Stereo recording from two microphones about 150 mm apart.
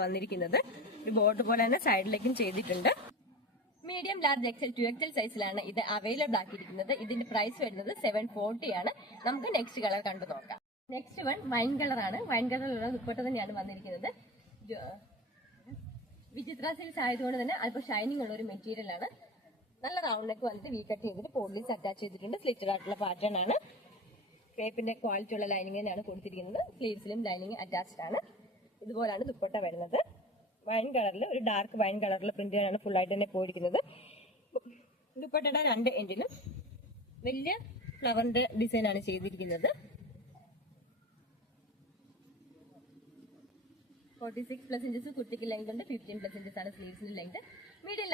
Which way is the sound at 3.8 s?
30° left (ahead or behind).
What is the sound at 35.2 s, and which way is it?
A woman's voice, 90° left.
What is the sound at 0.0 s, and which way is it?
A woman's voice, 90° left.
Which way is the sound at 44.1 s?
20° left (ahead or behind).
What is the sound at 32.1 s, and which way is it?
Speech, 45° left (ahead or behind).